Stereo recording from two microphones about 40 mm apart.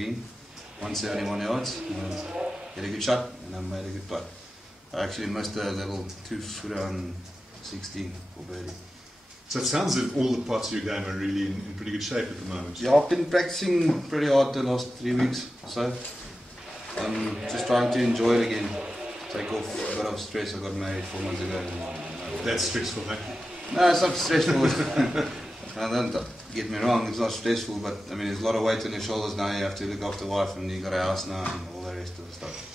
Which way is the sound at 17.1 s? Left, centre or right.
Centre.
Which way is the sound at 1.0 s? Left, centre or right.
Centre.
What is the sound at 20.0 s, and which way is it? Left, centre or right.
Speech, centre.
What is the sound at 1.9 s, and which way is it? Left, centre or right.
Speech, centre.